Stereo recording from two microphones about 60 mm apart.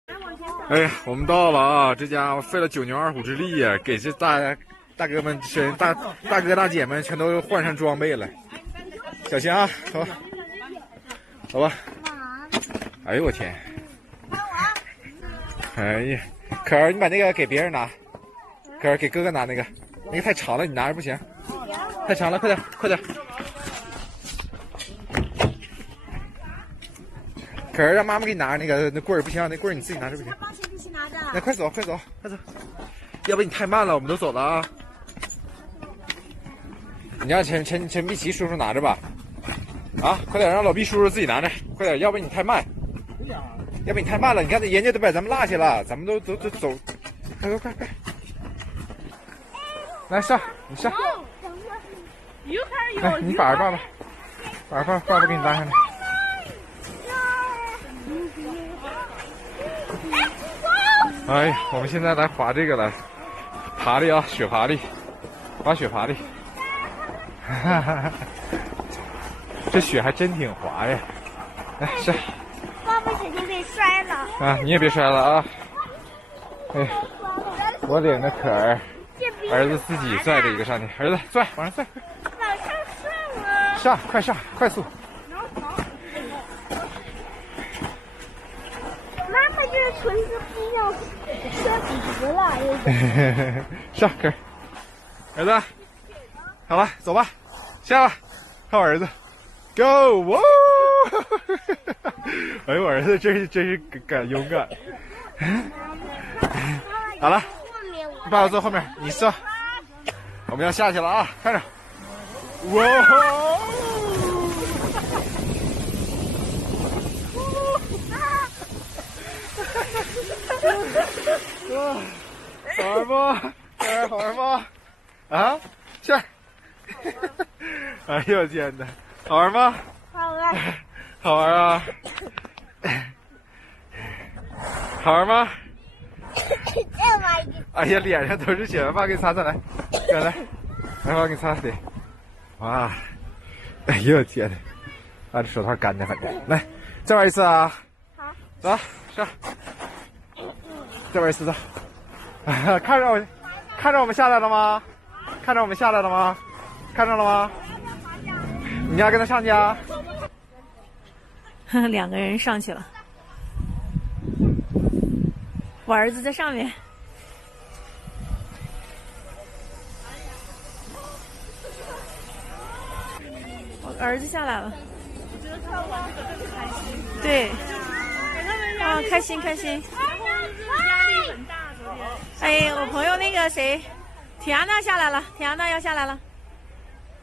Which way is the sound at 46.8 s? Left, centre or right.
Left.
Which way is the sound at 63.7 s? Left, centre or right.
Centre.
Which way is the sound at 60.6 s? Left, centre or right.
Left.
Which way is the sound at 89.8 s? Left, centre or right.
Left.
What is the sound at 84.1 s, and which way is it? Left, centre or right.
Speech, left.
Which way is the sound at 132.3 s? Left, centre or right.
Centre.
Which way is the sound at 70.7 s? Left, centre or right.
Centre.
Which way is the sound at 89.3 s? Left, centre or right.
Left.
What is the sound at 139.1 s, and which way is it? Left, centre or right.
Speech, left.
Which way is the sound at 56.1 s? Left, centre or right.
Left.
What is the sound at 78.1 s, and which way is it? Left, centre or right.
A man's voice, left.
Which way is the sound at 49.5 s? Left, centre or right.
Centre.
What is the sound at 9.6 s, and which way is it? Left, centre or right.
Speech, centre.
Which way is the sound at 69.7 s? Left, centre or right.
Left.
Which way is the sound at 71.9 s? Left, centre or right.
Centre.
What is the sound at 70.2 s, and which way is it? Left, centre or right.
Speech, left.